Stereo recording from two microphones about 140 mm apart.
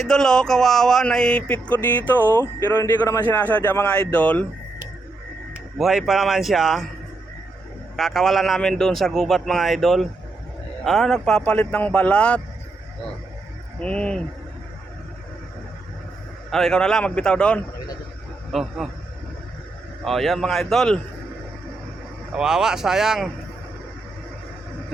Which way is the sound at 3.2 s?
10° left (ahead or behind).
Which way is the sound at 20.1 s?
Centre (ahead or behind).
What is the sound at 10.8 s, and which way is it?
A man's voice, 5° left (ahead or behind).